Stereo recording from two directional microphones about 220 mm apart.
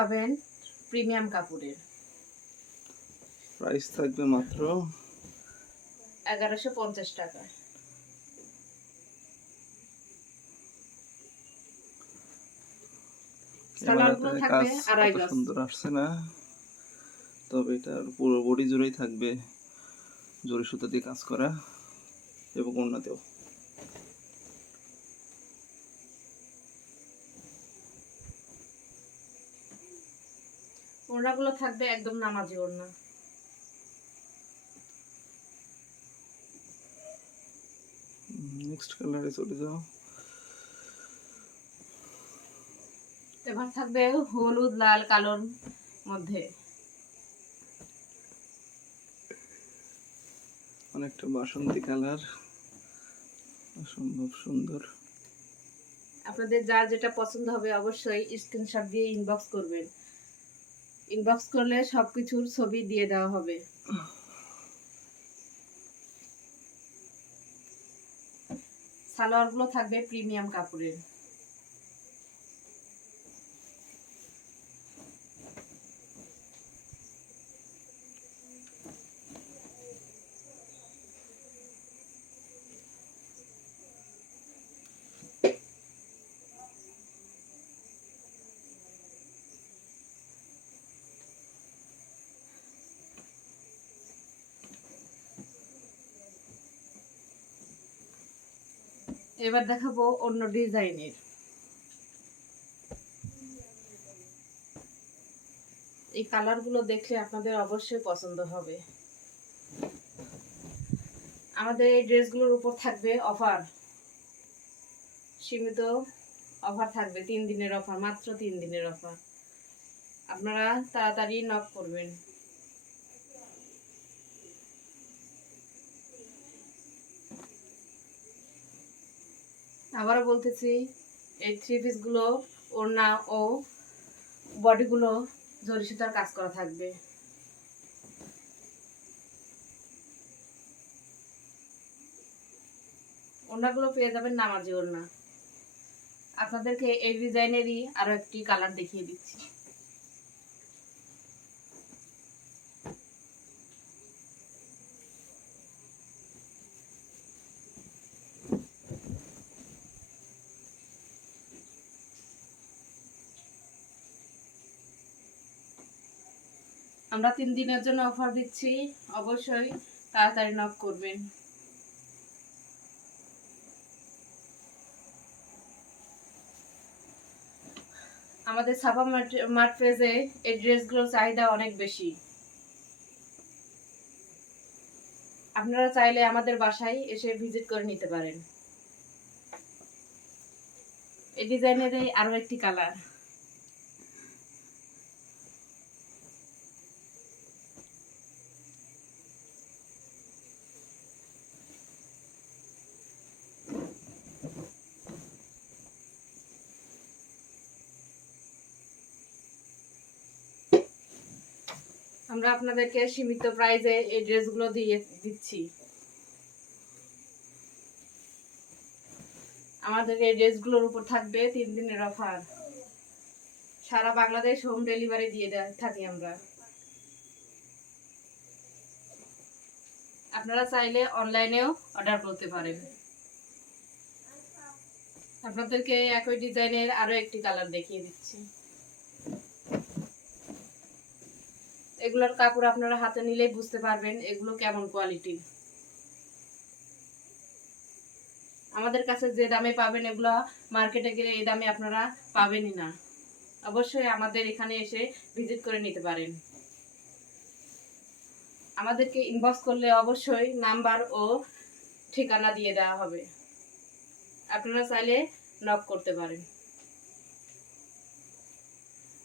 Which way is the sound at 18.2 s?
20° left (ahead or behind).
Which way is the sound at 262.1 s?
25° left (ahead or behind).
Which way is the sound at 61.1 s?
40° left (ahead or behind).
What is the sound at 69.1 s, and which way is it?
A woman's voice, 25° left (ahead or behind).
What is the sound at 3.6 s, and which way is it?
Speech, 20° left (ahead or behind).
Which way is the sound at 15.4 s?
15° left (ahead or behind).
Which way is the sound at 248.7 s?
30° left (ahead or behind).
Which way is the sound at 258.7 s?
20° left (ahead or behind).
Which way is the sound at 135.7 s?
15° left (ahead or behind).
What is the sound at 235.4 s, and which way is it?
Speech, 25° left (ahead or behind).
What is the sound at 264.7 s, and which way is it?
Speech, 30° left (ahead or behind).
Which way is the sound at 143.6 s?
20° left (ahead or behind).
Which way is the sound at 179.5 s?
20° left (ahead or behind).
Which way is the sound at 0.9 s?
20° left (ahead or behind).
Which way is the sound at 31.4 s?
25° left (ahead or behind).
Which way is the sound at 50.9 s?
25° left (ahead or behind).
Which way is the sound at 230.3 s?
25° left (ahead or behind).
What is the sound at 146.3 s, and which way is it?
Speech, 25° left (ahead or behind).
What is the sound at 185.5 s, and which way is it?
A woman's voice, 20° left (ahead or behind).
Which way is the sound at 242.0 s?
20° left (ahead or behind).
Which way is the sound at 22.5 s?
20° left (ahead or behind).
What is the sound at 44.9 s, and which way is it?
Cricket, 25° left (ahead or behind).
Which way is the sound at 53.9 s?
20° left (ahead or behind).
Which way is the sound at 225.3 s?
35° left (ahead or behind).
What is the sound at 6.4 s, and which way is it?
Speech, 20° left (ahead or behind).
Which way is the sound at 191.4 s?
20° left (ahead or behind).